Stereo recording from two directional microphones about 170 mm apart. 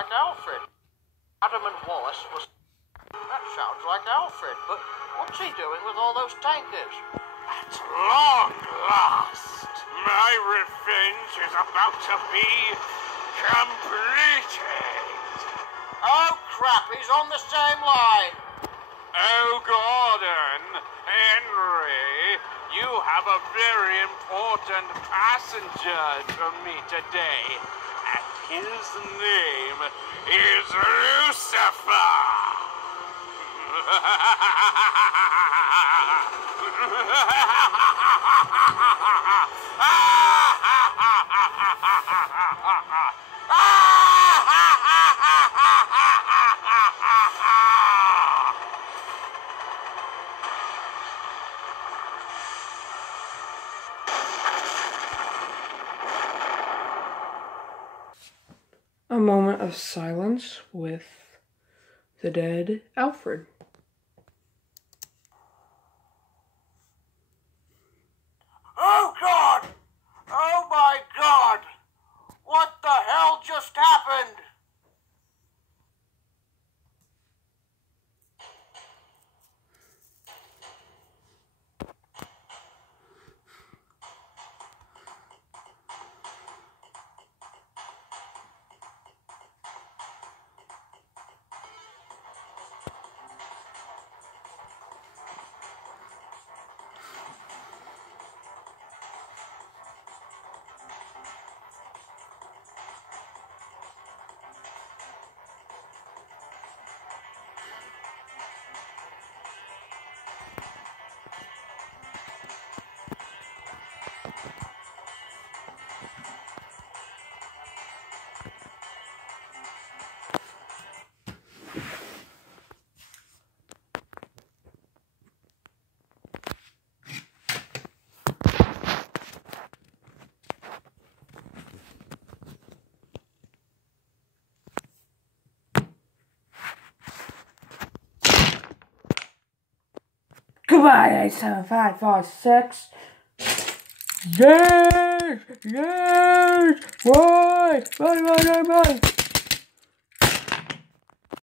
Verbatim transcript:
like Alfred. Adam and Wallace was... That sounds like Alfred, but what's he doing with all those tankers? At long last, my revenge is about to be completed. Oh crap, he's on the same line. Oh Gordon, Henry, you have a very important passenger to meet today, and his name is Lucifer. A moment of silence with the dead Alfred. Oh God! Oh my God! What the hell just happened? Goodbye, eight seven five five six. Yes! Yes! Right! Right, right, right, right!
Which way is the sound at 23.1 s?
15° left (ahead or behind).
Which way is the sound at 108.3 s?
55° left (ahead or behind).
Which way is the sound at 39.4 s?
20° left (ahead or behind).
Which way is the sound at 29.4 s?
25° left (ahead or behind).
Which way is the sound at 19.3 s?
15° left (ahead or behind).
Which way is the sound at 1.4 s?
20° left (ahead or behind).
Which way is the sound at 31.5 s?
25° left (ahead or behind).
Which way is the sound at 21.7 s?
20° left (ahead or behind).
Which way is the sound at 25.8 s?
20° left (ahead or behind).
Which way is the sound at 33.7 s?
30° left (ahead or behind).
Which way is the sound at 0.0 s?
20° left (ahead or behind).